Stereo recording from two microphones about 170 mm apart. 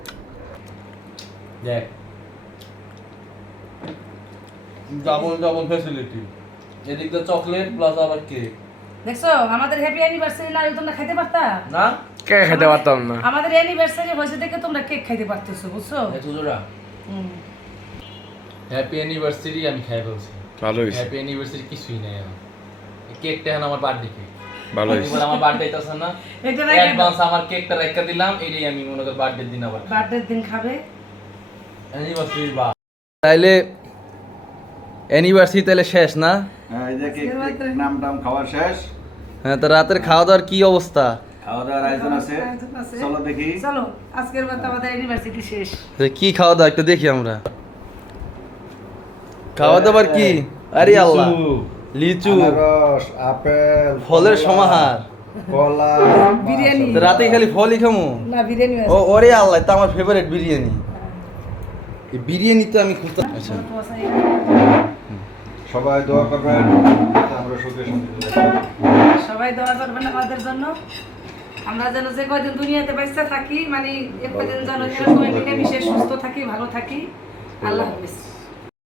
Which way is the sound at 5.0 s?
Centre (ahead or behind).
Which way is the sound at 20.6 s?
5° right (ahead or behind).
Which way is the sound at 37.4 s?
10° right (ahead or behind).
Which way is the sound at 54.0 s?
Centre (ahead or behind).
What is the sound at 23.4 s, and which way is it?
Speech, 5° left (ahead or behind).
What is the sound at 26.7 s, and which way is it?
A man's voice, 10° left (ahead or behind).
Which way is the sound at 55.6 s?
45° left (ahead or behind).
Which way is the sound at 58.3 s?
45° left (ahead or behind).